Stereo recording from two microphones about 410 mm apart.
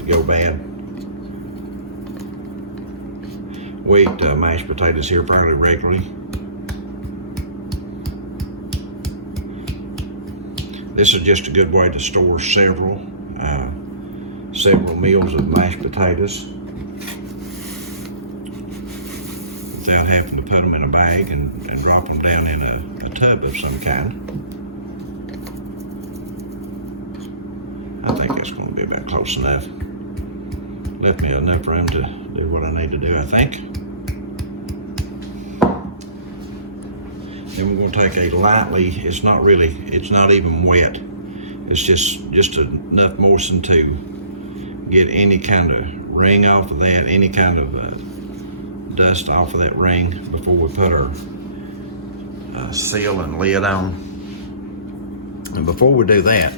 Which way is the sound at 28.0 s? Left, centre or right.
Centre.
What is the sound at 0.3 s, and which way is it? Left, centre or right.
Speech, centre.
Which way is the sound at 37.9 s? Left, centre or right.
Centre.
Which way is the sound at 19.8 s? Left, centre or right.
Centre.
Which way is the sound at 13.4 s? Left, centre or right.
Centre.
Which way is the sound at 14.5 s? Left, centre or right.
Centre.